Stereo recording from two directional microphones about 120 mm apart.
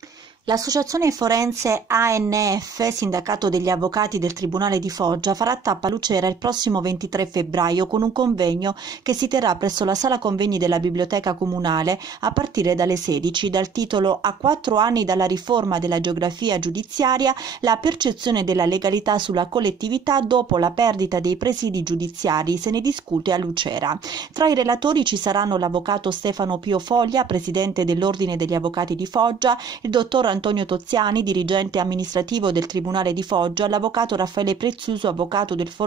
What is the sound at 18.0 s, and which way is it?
Speech, 40° right (ahead or behind).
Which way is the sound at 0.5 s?
30° right (ahead or behind).